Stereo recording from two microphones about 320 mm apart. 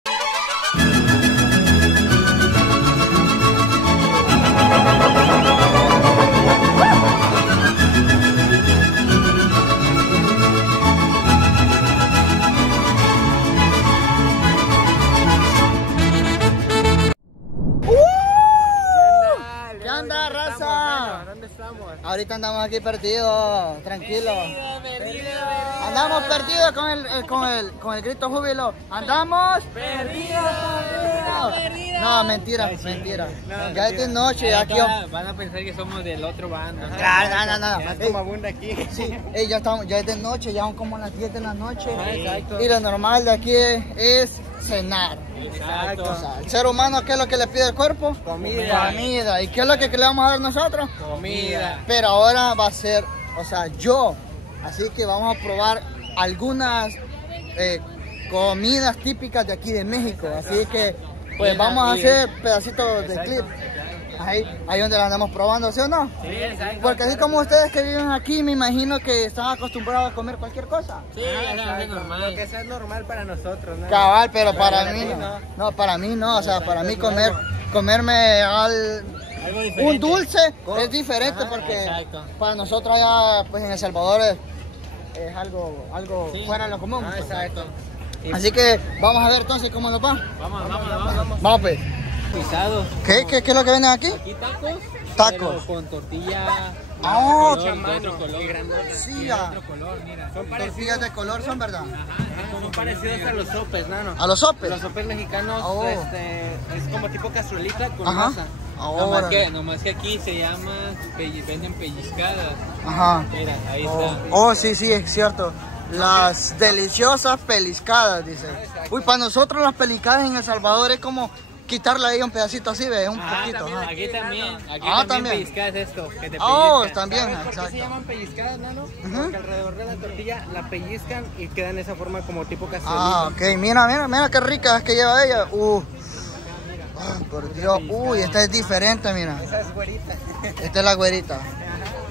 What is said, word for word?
Ahorita andamos aquí perdidos, tranquilos. Andamos perdidos con el, el, con el, con el grito júbilo. Andamos perdidos. No, mentira, mentira. Ya es de noche. Aquí van a pensar que somos del otro bando. No, no, no, no. Ya como abunda aquí. Sí, ya estamos, ya es de noche, ya son como las diez de la noche. Exacto. Y lo normal de aquí es, es cenar. Exacto. O sea, el ser humano, ¿qué es lo que le pide el cuerpo? Comida. Comida. ¿Y qué es lo que le vamos a dar nosotros? Comida. Pero ahora va a ser, o sea, yo. Así que vamos a probar algunas eh, comidas típicas de aquí de México. Así que, pues vamos a hacer pedacitos de clip. Ahí, ahí donde las andamos probando, ¿sí o no? Sí, exacto. Porque así como ustedes que viven aquí, me imagino que están acostumbrados a comer cualquier cosa. Sí, es normal. Lo que sea es normal para nosotros, ¿no? Cabal, pero para, para mí no. no. No, para mí no. O sea, exacto, para mí comer, comerme al... un dulce Con... es diferente. Ajá, porque exacto. Para nosotros allá, pues en El Salvador es, es algo, algo sí. fuera de lo común. Ah, exacto. Así que vamos a ver entonces cómo nos va. Vamos, vamos, vamos. Vamos, vamos. vamos pues. Pisados. ¿Qué, qué, ¿Qué es lo que viene aquí? Aquí tacos. Tacos. Con tortilla. Oh, de otro color. Sí, de otro color, mira. Son tortillas de color, son verdad. Ajá, son parecidos a los sopes, ¿no? ¿A los sopes? Los sopes mexicanos, oh. este, es como tipo cazuelita con Ajá. masa. Nomás que, nomás que aquí se llama, venden pellizcadas. Ajá. Mira, ahí oh. está. Oh, sí, sí, es cierto. Las deliciosas pellizcadas, dice. Ah, uy, para nosotros las pellizcadas en El Salvador es como quitarle ahí un pedacito así, ¿ves? Un ah, poquito. También, aquí también, aquí ah, también, también pellizcadas esto, que te Oh, también, ¿sabes exacto. por qué se llaman pellizcadas, Nano? Uh-huh. Porque alrededor de la tortilla la pellizcan y queda en esa forma como tipo cazuelita. Ah, ok, mira, mira, mira qué rica es que lleva ella. Uh. Oh, por Dios, uy, esta es diferente, mira. Esa es güerita. Esta es la güerita.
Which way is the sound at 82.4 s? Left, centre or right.
Centre.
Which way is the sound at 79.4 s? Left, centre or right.
Right.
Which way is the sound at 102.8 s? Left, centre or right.
Left.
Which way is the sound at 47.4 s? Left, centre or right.
Centre.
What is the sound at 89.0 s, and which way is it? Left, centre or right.
Speech, centre.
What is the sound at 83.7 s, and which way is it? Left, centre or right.
Speech, centre.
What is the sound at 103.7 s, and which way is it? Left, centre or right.
Speech, centre.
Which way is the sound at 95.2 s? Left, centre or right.
Centre.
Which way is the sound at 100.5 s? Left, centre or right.
Centre.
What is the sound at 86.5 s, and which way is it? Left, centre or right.
Speech, centre.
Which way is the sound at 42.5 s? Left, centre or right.
Centre.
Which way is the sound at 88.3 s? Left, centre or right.
Centre.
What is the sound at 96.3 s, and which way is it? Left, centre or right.
Speech, centre.